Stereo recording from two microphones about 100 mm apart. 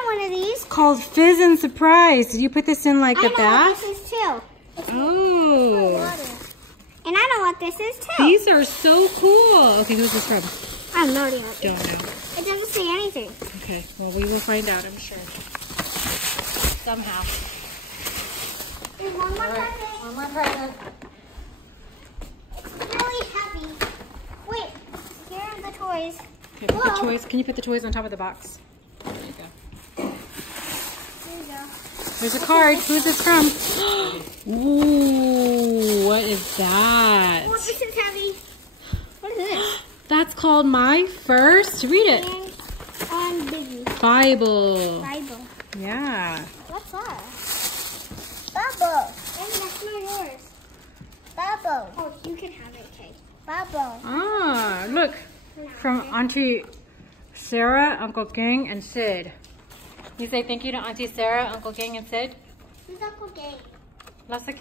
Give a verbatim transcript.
One of these called Fizz and Surprise. Did you put this in like the bath? I know what this is too. It's oh. And I know what this is too. These are so cool. Okay, who's this from? I have no idea. Don't know. It doesn't say anything. Okay, well we will find out, I'm sure. Somehow. There's one more right. present. One more present. It's really heavy. Wait, here are the toys. Okay, put the toys. Can you put the toys on top of the box? There you go. There you go. There's a card. Who's this from? Ooh, what is that? Oh, this is heavy. What is this? That's called My First. Read it. On Bible. Bible. Yeah. What's that? Bubble. Maybe that's not yours. Bubble. Oh, you can have it, Kate. Bubble. Ah, look. From Auntie Sarah, Uncle Gang, and Sid. You say thank you to Auntie Sarah, Uncle Gang, and Sid? Who's Uncle Gang?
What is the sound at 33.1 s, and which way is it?
A woman's voice, 40° left (ahead or behind).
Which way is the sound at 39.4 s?
80° left.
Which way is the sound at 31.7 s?
30° left (ahead or behind).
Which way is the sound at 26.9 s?
90° left.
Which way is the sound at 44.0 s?
50° left (ahead or behind).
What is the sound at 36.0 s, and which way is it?
Speech, 70° left (ahead or behind).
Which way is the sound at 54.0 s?
40° left (ahead or behind).